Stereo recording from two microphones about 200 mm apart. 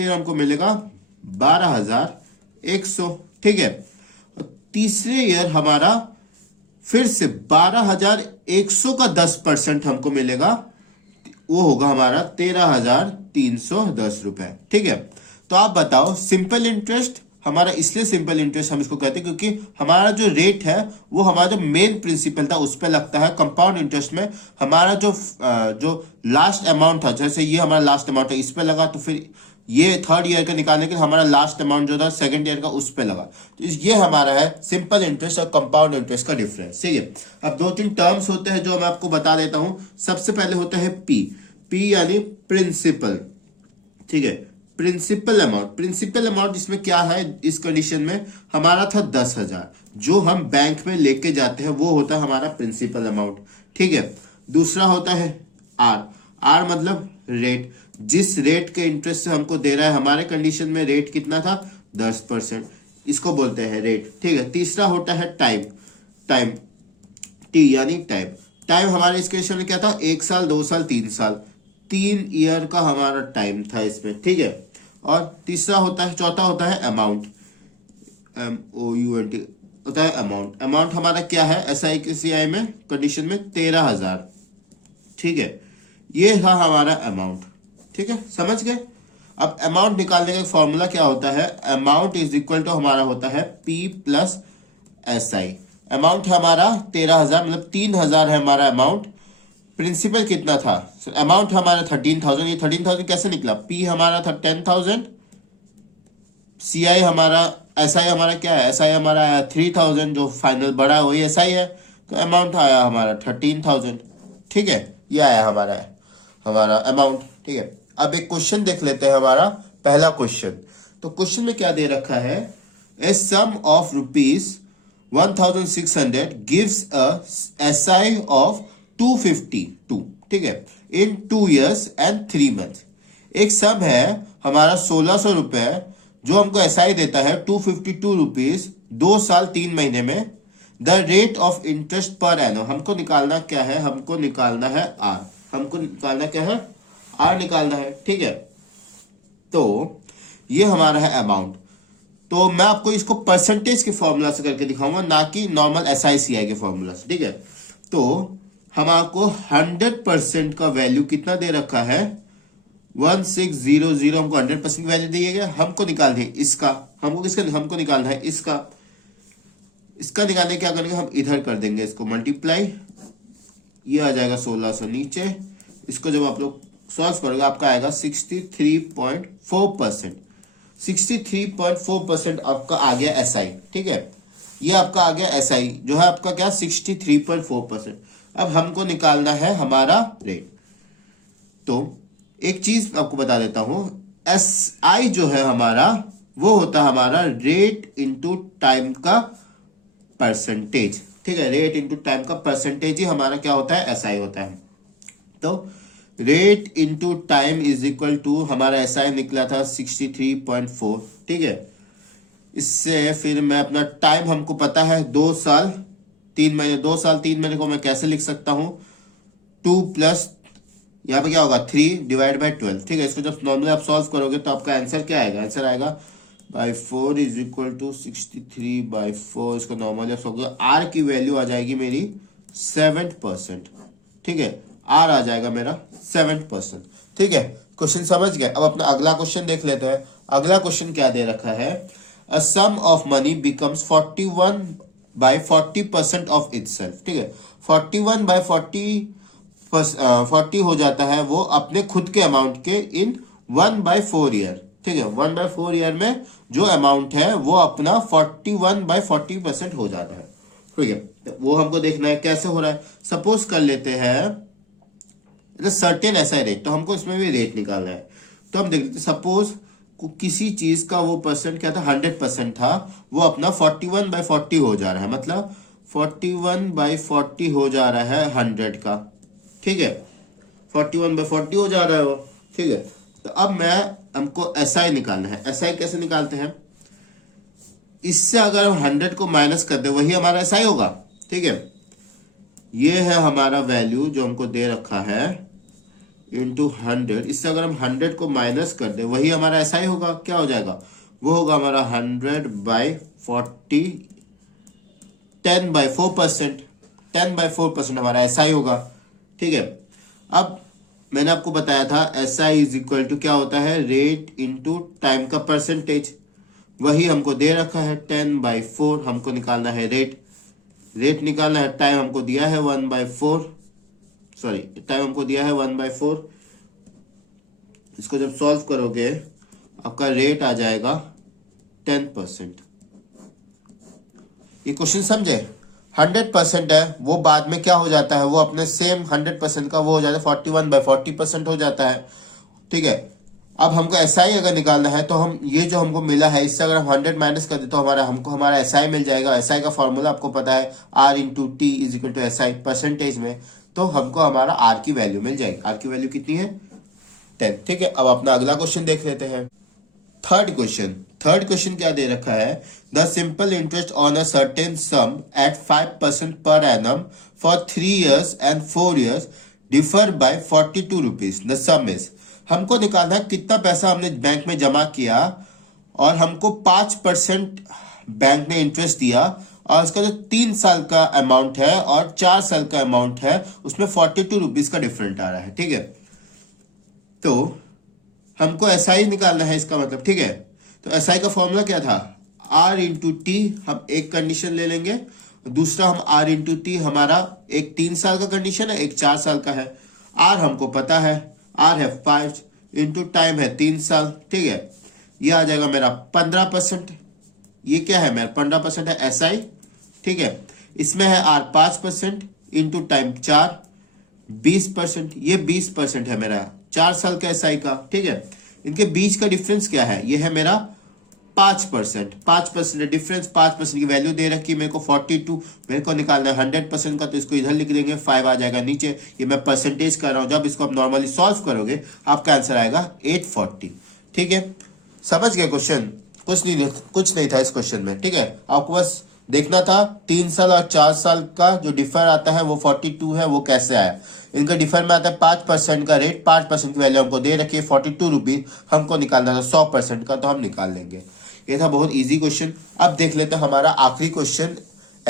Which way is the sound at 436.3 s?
25° right (ahead or behind).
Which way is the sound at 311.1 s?
35° right (ahead or behind).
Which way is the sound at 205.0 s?
35° right (ahead or behind).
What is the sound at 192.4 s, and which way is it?
Speech, 40° right (ahead or behind).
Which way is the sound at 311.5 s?
35° right (ahead or behind).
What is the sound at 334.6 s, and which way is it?
Speech, 30° right (ahead or behind).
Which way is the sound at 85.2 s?
40° right (ahead or behind).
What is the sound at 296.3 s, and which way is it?
Speech, 35° right (ahead or behind).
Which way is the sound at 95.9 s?
30° right (ahead or behind).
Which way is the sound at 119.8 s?
20° right (ahead or behind).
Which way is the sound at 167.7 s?
40° right (ahead or behind).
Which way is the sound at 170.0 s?
40° right (ahead or behind).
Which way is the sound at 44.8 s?
50° right (ahead or behind).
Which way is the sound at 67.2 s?
40° right (ahead or behind).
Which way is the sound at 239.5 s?
25° right (ahead or behind).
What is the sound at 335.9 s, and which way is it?
A man's voice, 20° right (ahead or behind).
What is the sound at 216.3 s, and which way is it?
Speech, 35° right (ahead or behind).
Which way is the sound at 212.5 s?
35° right (ahead or behind).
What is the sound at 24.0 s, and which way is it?
Speech, 40° right (ahead or behind).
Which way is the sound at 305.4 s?
35° right (ahead or behind).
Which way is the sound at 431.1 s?
40° right (ahead or behind).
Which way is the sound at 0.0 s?
40° right (ahead or behind).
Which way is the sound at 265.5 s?
35° right (ahead or behind).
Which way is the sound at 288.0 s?
40° right (ahead or behind).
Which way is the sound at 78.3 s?
40° right (ahead or behind).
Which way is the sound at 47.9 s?
50° right (ahead or behind).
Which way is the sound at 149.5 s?
35° right (ahead or behind).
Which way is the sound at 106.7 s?
35° right (ahead or behind).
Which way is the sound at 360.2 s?
30° right (ahead or behind).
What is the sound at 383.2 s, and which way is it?
Speech, 35° right (ahead or behind).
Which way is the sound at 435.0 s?
20° right (ahead or behind).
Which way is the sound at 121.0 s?
20° right (ahead or behind).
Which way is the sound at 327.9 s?
35° right (ahead or behind).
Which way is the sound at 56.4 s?
40° right (ahead or behind).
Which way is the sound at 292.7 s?
35° right (ahead or behind).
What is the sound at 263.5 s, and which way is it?
Speech, 40° right (ahead or behind).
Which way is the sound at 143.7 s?
40° right (ahead or behind).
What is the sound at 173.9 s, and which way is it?
A man's voice, 40° right (ahead or behind).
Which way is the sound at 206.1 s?
35° right (ahead or behind).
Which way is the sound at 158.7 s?
40° right (ahead or behind).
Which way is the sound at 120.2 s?
10° right (ahead or behind).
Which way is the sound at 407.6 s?
40° right (ahead or behind).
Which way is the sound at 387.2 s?
40° right (ahead or behind).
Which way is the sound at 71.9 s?
45° right (ahead or behind).